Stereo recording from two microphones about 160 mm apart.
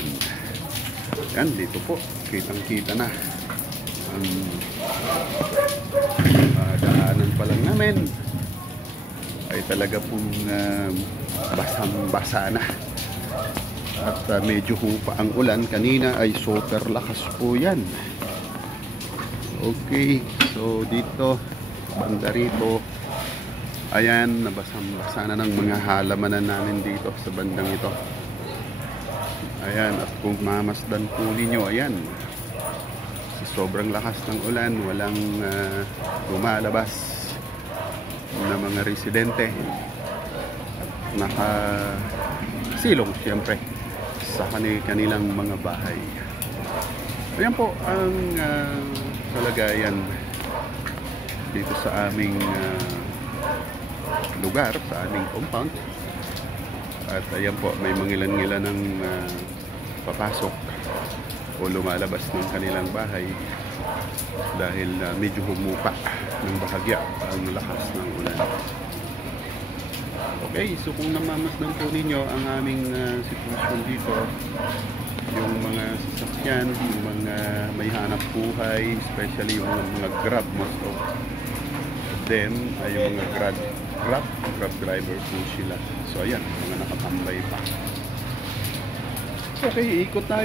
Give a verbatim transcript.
Yan, dito po. Kitang-kita na. Ang uh, daanan pa lang namin ay talaga pong uh, basang-basa na. At uh, medyo hupa ang ulan. Kanina ay super lakas po yan. Okay, so dito, banda rito, ayan, nabasang-basa na ng mga halamanan namin dito sa bandang ito. Ayan, at kung mamasdan po ninyo, ayan, sa sobrang lakas ng ulan, walang uh, lumalabas na mga residente. At nakasilong siyempre sa kanilang mga bahay. Ayan po ang uh, kalagayan dito sa aming uh, lugar, sa aming compound. At ayan po, may mangilan-ngilan ng uh, papasok o lumalabas ng kanilang bahay dahil uh, medyo humupa ng bahagya ang lakas ng ulan. Okay, so kung namamasdan po ninyo ang aming uh, sitwasyon dito, yung mga sasakyan, yung mga may hanap buhay, especially yung mga grab, most of them ay yung mga grab, grab, grab driver po sila. So ayan, mga nakatambay pa. Okay, ikot tayo.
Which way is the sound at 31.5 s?
15° left (ahead or behind).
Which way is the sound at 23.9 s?
20° left (ahead or behind).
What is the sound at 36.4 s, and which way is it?
Speech, 15° left (ahead or behind).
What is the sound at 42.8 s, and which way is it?
Speech, 15° left (ahead or behind).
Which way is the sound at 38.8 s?
15° left (ahead or behind).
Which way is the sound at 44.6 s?
15° left (ahead or behind).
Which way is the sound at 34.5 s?
15° left (ahead or behind).